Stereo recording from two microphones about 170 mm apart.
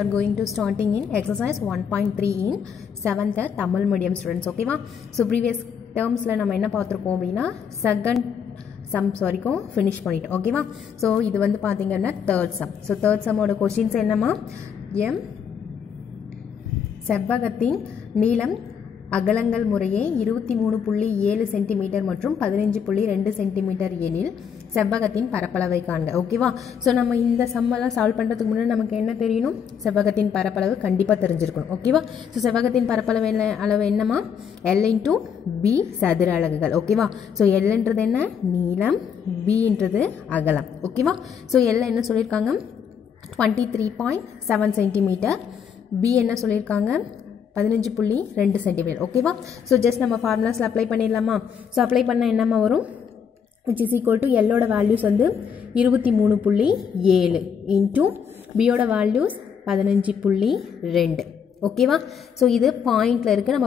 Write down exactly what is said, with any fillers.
are going to starting in exercise one point three in seventh Tamil medium students. Okay va? So previous terms la nama enna paathirukom appadina second sum varaikkum finish pannittom. Okay va? So idu vandu pathina third sum. So third sum oda questions enna ma m செவ்வகத்தின் நீளம் அகலங்கள் முறையே இருபத்தி மூணு புள்ளி ஏழு centimetre மற்றும் பதினைந்து புள்ளி ரெண்டு சென்டிமீட்டர் எனில் செவ்வகத்தின் பரப்பளவை காண்க. ஓகேவா? ஸோ நம்ம இந்த சம்மெல்லாம் சால்வ் பண்ணுறதுக்கு முன்னாடி நமக்கு என்ன தெரியணும்? செவ்வகத்தின் பரப்பளவு கண்டிப்பாக தெரிஞ்சிருக்கணும். ஓகேவா? ஸோ செவ்வகத்தின் பரப்பளவு என்ன அளவு என்னமா? எல் இன்டூ பி சதுர அலகுகள். ஓகேவா? ஸோ எல்ன்றது என்ன? நீளம், பின்றது அகலம். ஓகேவா? ஸோ எல் என்ன சொல்லியிருக்காங்க? Twenty three point seven centimetre. B என்ன சொல்லியிருக்காங்க? பதினஞ்சு புள்ளி ரெண்டு சென்டிமீட்டர். ஓகேவா? ஸோ ஜஸ்ட் நம்ம ஃபார்முலாஸில் அப்ளை பண்ணிடலாமா? ஸோ அப்ளை பண்ணால் என்னம்மா வரும்? Which is equal to எல்லோட values வந்து இருபத்தி மூணு புள்ளி ஏழு இன்டூ பியோட வேல்யூஸ் பதினஞ்சு புள்ளி ரெண்டு. ஓகேவா? ஸோ இது பாயிண்டில் இருக்குது. நம்ம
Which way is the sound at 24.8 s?
5° left (ahead or behind).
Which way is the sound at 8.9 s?
10° left (ahead or behind).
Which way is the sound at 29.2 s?
Centre (ahead or behind).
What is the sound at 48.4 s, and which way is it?
A woman's voice, 10° left (ahead or behind).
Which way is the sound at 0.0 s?
5° left (ahead or behind).